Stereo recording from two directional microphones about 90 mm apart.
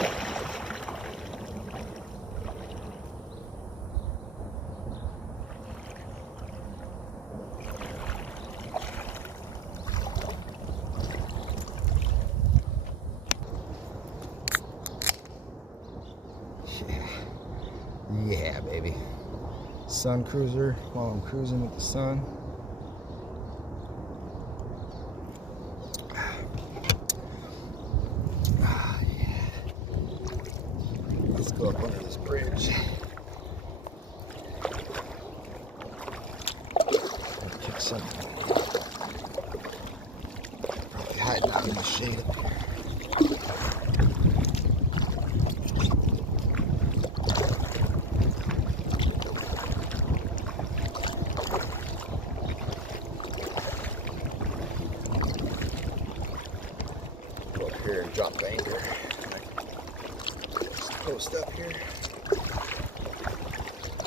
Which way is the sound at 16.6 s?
45° right (ahead or behind).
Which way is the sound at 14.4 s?
20° right (ahead or behind).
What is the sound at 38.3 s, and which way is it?
Boat, 70° left (ahead or behind).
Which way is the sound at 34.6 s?
10° left (ahead or behind).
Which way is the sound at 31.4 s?
50° right (ahead or behind).